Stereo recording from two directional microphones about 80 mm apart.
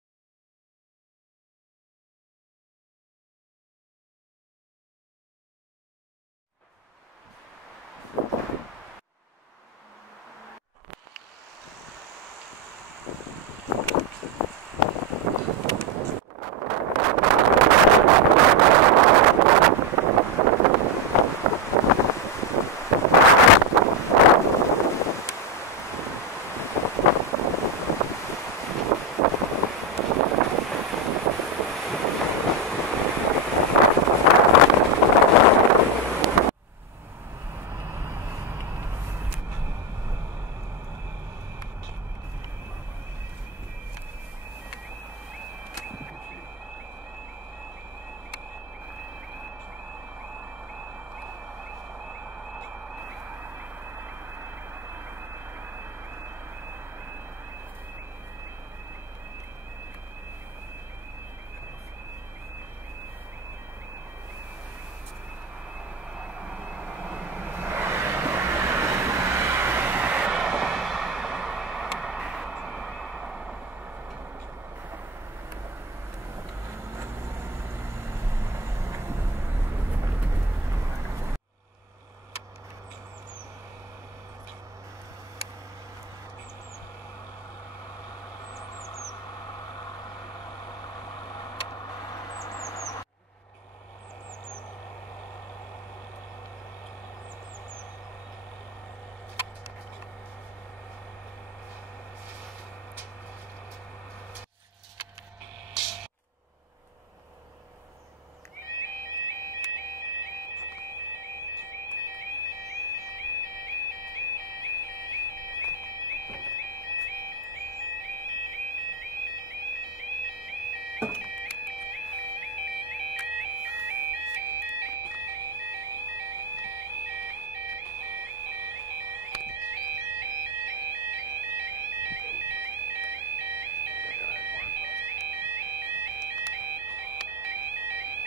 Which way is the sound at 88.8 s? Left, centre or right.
Left.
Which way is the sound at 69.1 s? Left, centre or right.
Right.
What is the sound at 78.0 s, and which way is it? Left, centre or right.
Vehicle, right.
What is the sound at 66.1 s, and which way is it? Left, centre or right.
Vehicle, centre.